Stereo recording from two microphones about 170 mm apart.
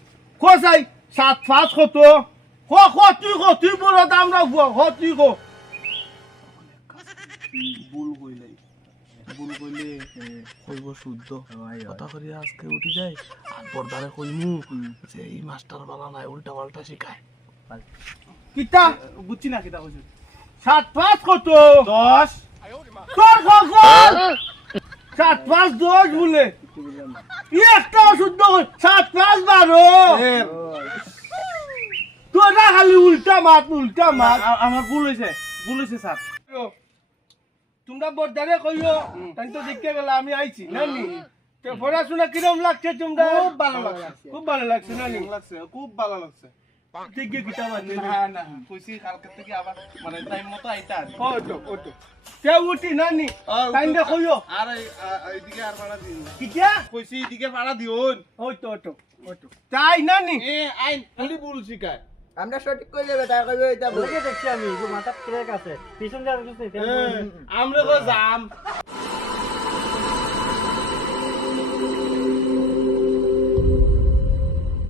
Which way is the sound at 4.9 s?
Centre (ahead or behind).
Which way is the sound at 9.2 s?
Centre (ahead or behind).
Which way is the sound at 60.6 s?
35° left (ahead or behind).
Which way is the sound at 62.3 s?
25° left (ahead or behind).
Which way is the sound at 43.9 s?
Centre (ahead or behind).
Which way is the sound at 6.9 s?
Centre (ahead or behind).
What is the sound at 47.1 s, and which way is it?
Speech, 15° right (ahead or behind).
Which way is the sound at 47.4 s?
Centre (ahead or behind).